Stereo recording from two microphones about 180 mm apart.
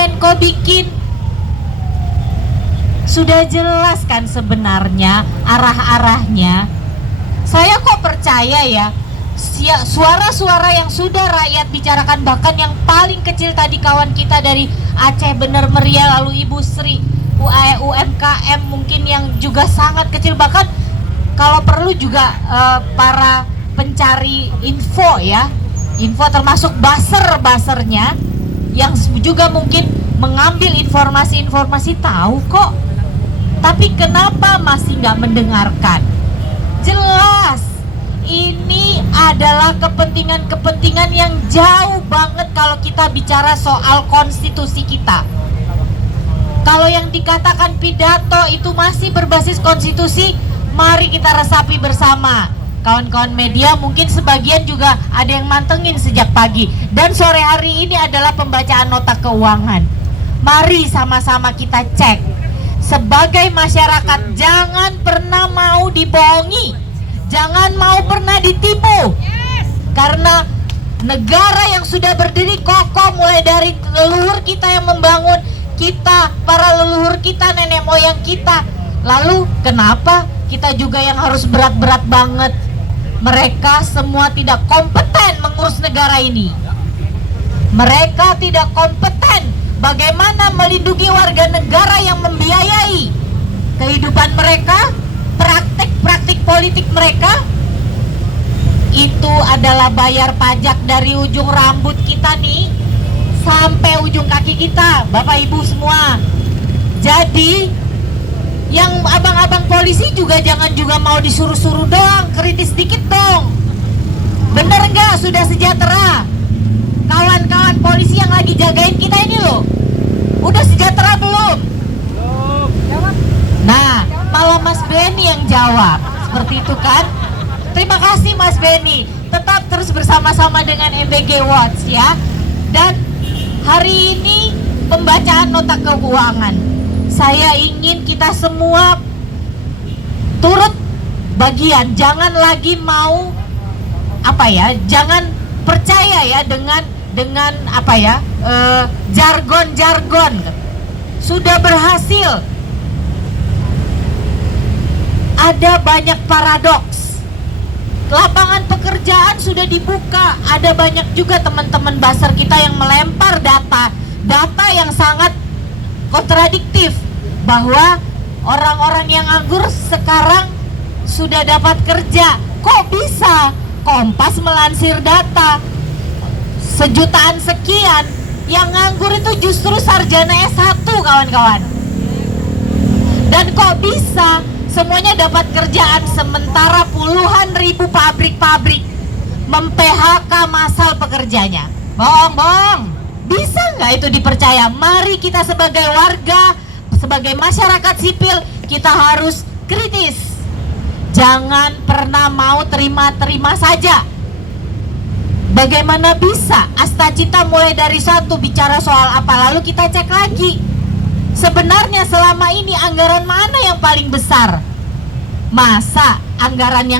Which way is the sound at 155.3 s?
20° left (ahead or behind).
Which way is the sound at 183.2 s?
20° left (ahead or behind).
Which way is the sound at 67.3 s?
20° left (ahead or behind).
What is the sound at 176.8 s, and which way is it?
Speech, 20° left (ahead or behind).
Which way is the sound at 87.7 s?
20° left (ahead or behind).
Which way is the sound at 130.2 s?
20° left (ahead or behind).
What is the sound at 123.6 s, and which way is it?
A woman's voice, 20° left (ahead or behind).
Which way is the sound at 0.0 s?
20° left (ahead or behind).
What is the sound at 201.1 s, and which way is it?
Music, 20° left (ahead or behind).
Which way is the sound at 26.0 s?
20° left (ahead or behind).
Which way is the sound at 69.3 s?
35° left (ahead or behind).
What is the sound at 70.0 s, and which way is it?
Speech, 20° left (ahead or behind).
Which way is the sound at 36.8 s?
20° left (ahead or behind).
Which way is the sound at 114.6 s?
15° left (ahead or behind).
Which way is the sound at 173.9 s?
20° left (ahead or behind).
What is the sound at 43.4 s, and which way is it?
A woman's voice, 20° left (ahead or behind).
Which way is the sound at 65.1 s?
20° left (ahead or behind).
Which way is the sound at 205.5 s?
20° left (ahead or behind).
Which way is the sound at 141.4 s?
20° left (ahead or behind).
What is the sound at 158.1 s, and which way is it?
Speech, 20° left (ahead or behind).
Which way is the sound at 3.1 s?
20° left (ahead or behind).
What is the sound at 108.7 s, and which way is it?
Speech, 20° left (ahead or behind).